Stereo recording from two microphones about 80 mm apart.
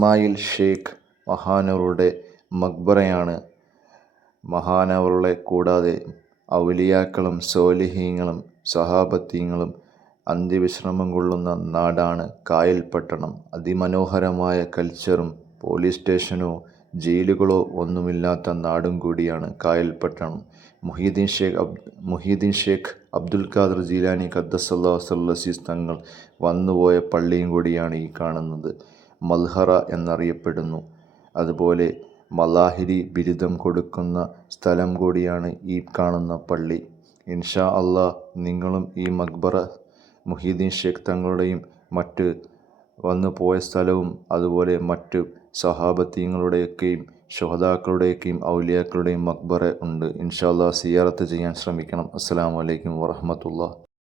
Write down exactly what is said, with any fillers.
ഇസ്മായിൽ ഷേഖ് മഹാനവറുടെ മക്ബറയാണ്. മഹാനവറുകളെ കൂടാതെ ഔലിയാക്കളും സ്വാലിഹീങ്ങളും സഹാബത്തീങ്ങളും അന്ത്യവിശ്രമം കൊള്ളുന്ന നാടാണ് കായൽപട്ടണം. അതിമനോഹരമായ കൾച്ചറും പോലീസ് സ്റ്റേഷനോ ജയിലുകളോ ഒന്നുമില്ലാത്ത നാടും കൂടിയാണ് കായൽപട്ടണം. മുഹീദ്ദീൻ ഷേഖ് അബ് മുഹീദ്ദീൻ ഷേഖ് അബ്ദുൽ ഖാദർ ജീലാനി ഖദ്ദസല്ലാഹു സല്ലസീസ് തങ്ങൾ വന്നുപോയ പള്ളിയും കൂടിയാണ് ഈ കാണുന്നത്. മൽഹറ എന്നറിയപ്പെടുന്നു. അതുപോലെ മലാഹിരി ബിരുദം കൊടുക്കുന്ന സ്ഥലം കൂടിയാണ് ഈ കാണുന്ന പള്ളി. ഇൻഷാ അള്ളാഹ് നിങ്ങളും ഈ മക്ബറ മുഹീദ്ദീൻ ഷേഖ് തങ്ങളുടെയും മറ്റ് വന്നു പോയ സ്ഥലവും അതുപോലെ മറ്റ് സഹാബത്തീങ്ങളുടെയൊക്കെയും ശുഹദാക്കളുടെയൊക്കെയും ഔലിയാക്കളുടെയും മക്ബറ ഉണ്ട്. ഇൻഷാ അള്ളാഹ് സിയാറത്ത് ചെയ്യാൻ ശ്രമിക്കണം. അസ്സലാമു അലൈക്കും വറഹ്മത്തുള്ളാഹി.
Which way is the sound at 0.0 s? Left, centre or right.
Right.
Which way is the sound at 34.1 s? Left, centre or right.
Right.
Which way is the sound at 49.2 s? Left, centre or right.
Right.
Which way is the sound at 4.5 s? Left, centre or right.
Right.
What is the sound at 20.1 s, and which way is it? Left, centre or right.
Speech, centre.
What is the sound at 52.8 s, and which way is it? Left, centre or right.
Speech, right.